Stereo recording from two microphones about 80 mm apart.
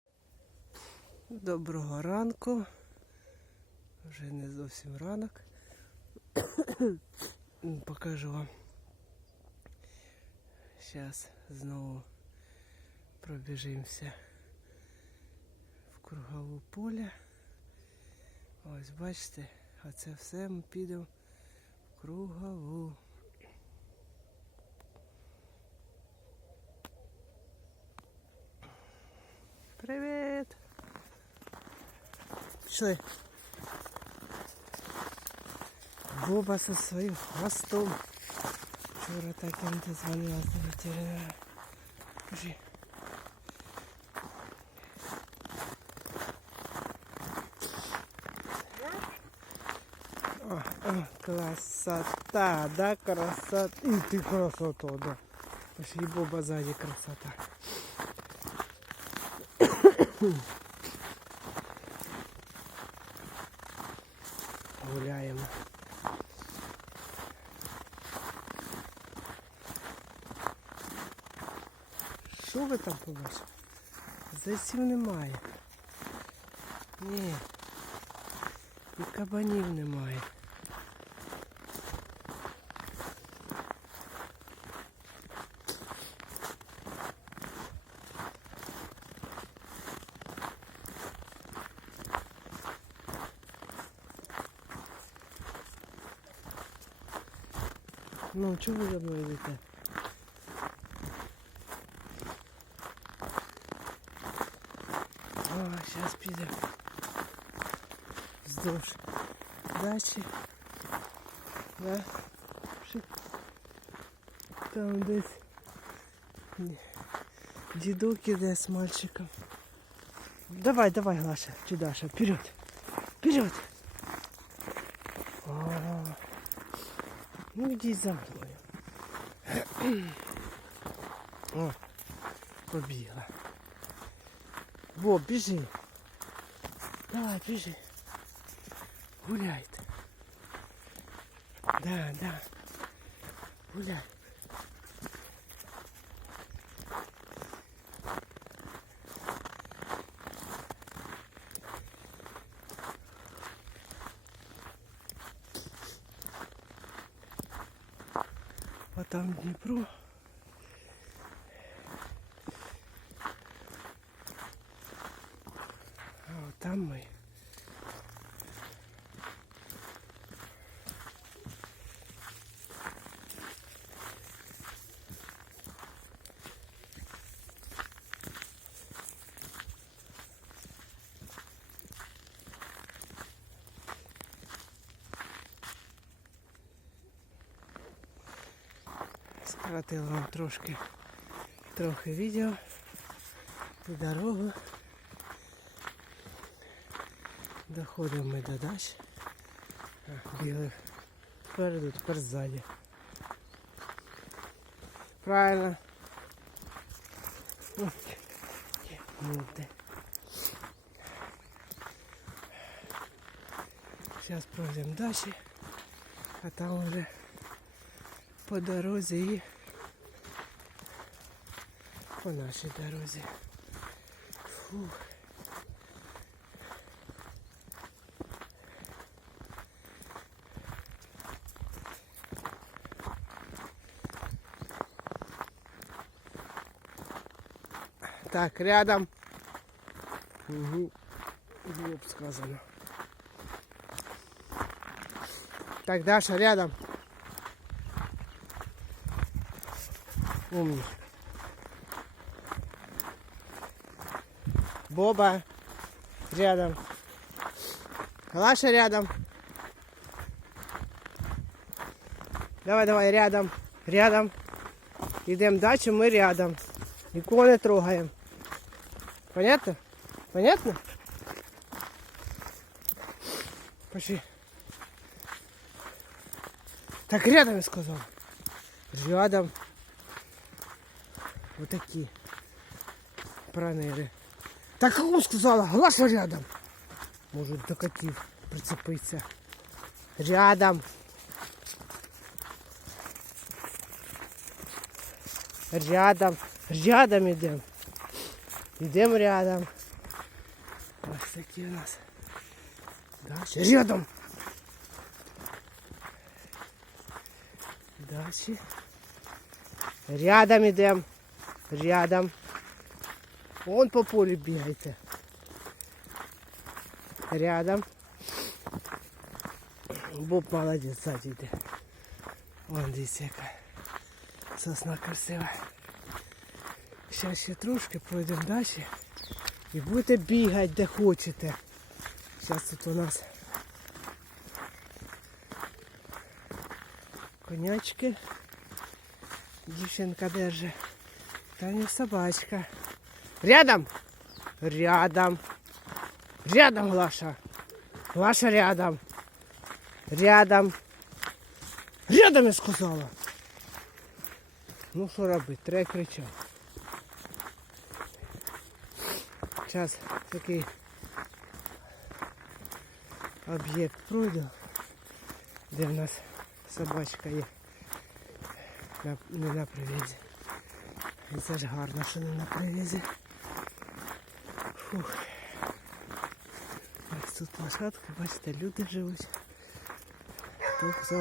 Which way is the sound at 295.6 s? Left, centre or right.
Centre.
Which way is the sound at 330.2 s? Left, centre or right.
Left.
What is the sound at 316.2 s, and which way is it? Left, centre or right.
Walk, centre.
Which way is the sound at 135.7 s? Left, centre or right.
Right.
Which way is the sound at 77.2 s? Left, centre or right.
Centre.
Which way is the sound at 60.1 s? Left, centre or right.
Centre.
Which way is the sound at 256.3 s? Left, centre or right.
Centre.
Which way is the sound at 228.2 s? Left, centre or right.
Centre.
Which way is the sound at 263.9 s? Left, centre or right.
Left.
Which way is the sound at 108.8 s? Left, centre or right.
Left.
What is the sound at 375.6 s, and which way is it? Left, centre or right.
Walk, centre.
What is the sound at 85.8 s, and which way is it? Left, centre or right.
Walk, left.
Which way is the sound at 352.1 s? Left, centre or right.
Left.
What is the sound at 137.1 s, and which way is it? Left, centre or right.
Speech, left.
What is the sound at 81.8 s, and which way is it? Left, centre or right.
Zipper, centre.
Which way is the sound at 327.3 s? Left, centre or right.
Left.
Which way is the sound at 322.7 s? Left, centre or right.
Centre.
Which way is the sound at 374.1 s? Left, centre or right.
Centre.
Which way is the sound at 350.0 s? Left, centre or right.
Left.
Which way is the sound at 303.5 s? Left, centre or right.
Left.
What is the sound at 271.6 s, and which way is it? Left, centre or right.
Crumpling, centre.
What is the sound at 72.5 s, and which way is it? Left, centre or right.
Speech, centre.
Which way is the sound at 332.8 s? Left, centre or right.
Left.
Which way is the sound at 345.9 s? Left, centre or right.
Centre.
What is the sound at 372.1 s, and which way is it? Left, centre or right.
Speech, left.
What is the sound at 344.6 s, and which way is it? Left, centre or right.
Speech, centre.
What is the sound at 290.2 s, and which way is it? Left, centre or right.
Speech, left.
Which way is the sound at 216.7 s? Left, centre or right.
Left.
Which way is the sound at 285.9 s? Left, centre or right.
Left.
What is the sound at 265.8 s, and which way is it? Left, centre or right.
Speech, left.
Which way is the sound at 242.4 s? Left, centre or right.
Centre.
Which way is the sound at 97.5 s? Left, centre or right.
Centre.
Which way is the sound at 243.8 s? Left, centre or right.
Centre.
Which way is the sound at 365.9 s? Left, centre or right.
Centre.